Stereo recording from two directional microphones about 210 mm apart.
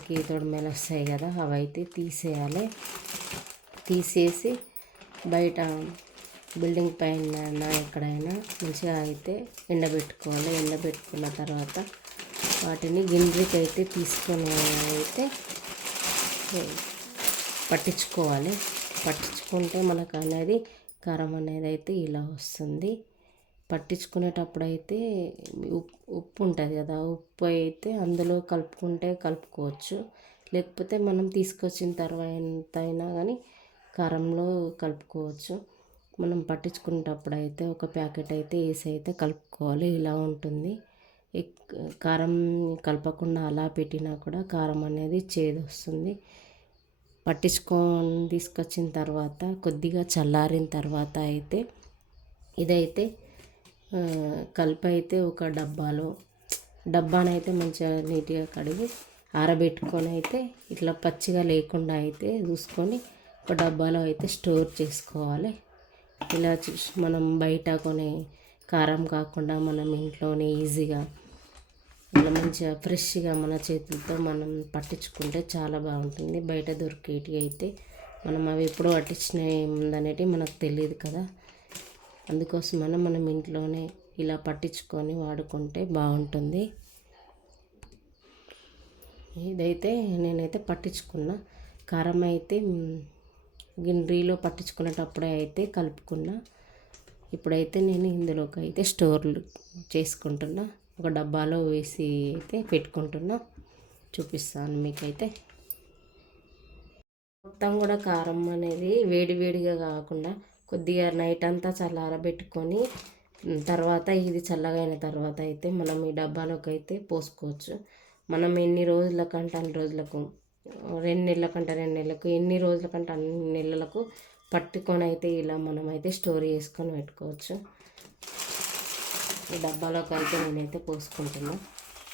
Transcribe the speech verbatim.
ఈ తొడిమేలు వస్తాయి కదా, అవి అయితే తీసేయాలి. తీసేసి బయట బిల్డింగ్ పైన ఎక్కడైనా మంచిగా అయితే ఎండబెట్టుకోవాలి. ఎండబెట్టుకున్న తర్వాత వాటిని గింజకి అయితే తీసుకొని అయితే పట్టించుకోవాలి. పట్టించుకుంటే మనకు అనేది కారం అనేది అయితే ఇలా వస్తుంది. పట్టించుకునేటప్పుడు అయితే ఉప్పు ఉప్పు ఉంటుంది కదా, ఉప్పు అయితే అందులో కలుపుకుంటే కలుపుకోవచ్చు. లేకపోతే మనం తీసుకొచ్చిన తర్వాత అయినా కానీ కారంలో కలుపుకోవచ్చు. మనం పట్టించుకునేటప్పుడు అయితే ఒక ప్యాకెట్ అయితే వేసి అయితే కలుపుకోవాలి. ఇలా ఉంటుంది. కారం కలపకుండా అలా పెట్టినా కూడా కారం అనేది చేదు వస్తుంది. పట్టించుకొని తీసుకొచ్చిన తర్వాత కొద్దిగా చల్లారిన తర్వాత అయితే ఇదైతే కలిపి అయితే ఒక డబ్బాలో డబ్బానైతే మంచిగా నీట్గా కడిగి ఆరబెట్టుకొని అయితే ఇట్లా పచ్చిగా లేకుండా అయితే చూసుకొని ఒక డబ్బాలో అయితే స్టోర్ చేసుకోవాలి. ఇలా మనం బయట కొనే కారం కాకుండా మనం ఇంట్లోనే ఈజీగా ఇలా మంచిగా ఫ్రెష్గా మన చేతులతో మనం పట్టించుకుంటే చాలా బాగుంటుంది. బయట దొరికేటివి అయితే మనం అవి ఎప్పుడు పట్టించినవి ఉందనేటివి మనకు తెలియదు కదా, అందుకోసమనే మనం ఇంట్లోనే ఇలా పట్టించుకొని వాడుకుంటే బాగుంటుంది. ఇదైతే నేనైతే పట్టించుకున్న కారం అయితే గిన్నెలో పట్టించుకునేటప్పుడే అయితే కలుపుకున్నా. ఇప్పుడైతే నేను ఇందులోకి అయితే స్టోర్ చేసుకుంటున్నా. ఒక డబ్బాలో వేసి అయితే పెట్టుకుంటున్నా. చూపిస్తాను మీకైతే. మొత్తం కూడా కారం అనేది వేడి వేడిగా కాకుండా కొద్దిగా నైట్ అంతా చల్లారబెట్టుకొని తర్వాత ఇది చల్లగైన తర్వాత అయితే మనం ఈ డబ్బాలోకి అయితే పోసుకోవచ్చు. మనం ఎన్ని రోజుల కంటే అన్ని రోజులకు, రెండు నెలల కంటే రెండు నెలలకు, ఎన్ని రోజుల కంటే అన్ని నెలలకు పట్టుకొని అయితే ఇలా మనం అయితే స్టోర్ చేసుకొని పెట్టుకోవచ్చు. ఈ డబ్బాలోకి అయితే నేనైతే పోసుకుంటున్నాను.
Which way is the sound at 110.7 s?
45° right (ahead or behind).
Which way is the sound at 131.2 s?
35° right (ahead or behind).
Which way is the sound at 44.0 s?
45° right (ahead or behind).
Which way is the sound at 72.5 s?
45° right (ahead or behind).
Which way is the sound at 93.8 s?
45° right (ahead or behind).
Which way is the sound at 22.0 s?
50° right (ahead or behind).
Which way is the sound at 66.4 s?
45° right (ahead or behind).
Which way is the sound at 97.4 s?
45° right (ahead or behind).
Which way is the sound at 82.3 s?
45° right (ahead or behind).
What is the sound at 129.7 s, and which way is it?
Speech, 40° right (ahead or behind).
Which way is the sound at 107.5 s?
50° right (ahead or behind).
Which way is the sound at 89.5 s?
45° right (ahead or behind).